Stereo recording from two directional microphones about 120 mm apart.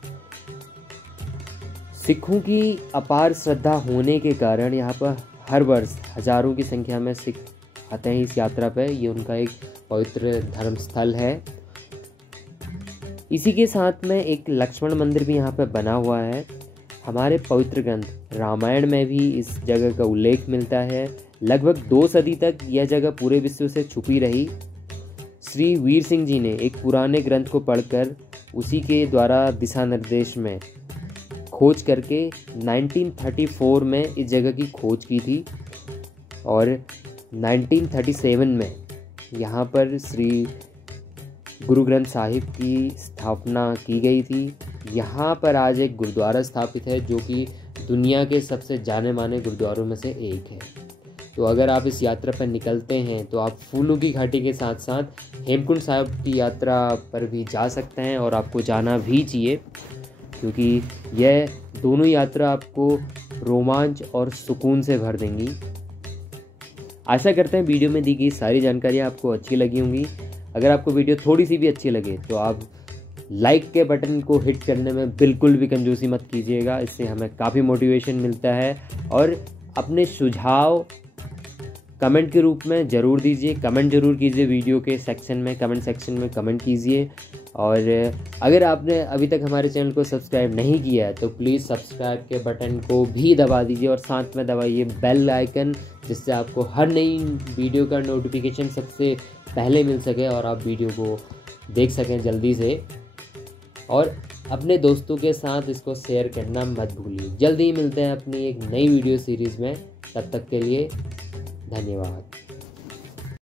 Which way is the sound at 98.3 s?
60° left (ahead or behind).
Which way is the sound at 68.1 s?
20° left (ahead or behind).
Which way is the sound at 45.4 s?
25° left (ahead or behind).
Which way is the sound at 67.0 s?
15° left (ahead or behind).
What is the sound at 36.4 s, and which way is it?
Speech, 25° left (ahead or behind).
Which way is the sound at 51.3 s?
40° left (ahead or behind).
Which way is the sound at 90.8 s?
25° left (ahead or behind).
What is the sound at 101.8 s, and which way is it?
Speech, 45° left (ahead or behind).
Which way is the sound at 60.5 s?
20° left (ahead or behind).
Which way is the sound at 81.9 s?
20° left (ahead or behind).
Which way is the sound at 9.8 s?
40° left (ahead or behind).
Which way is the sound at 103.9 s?
45° left (ahead or behind).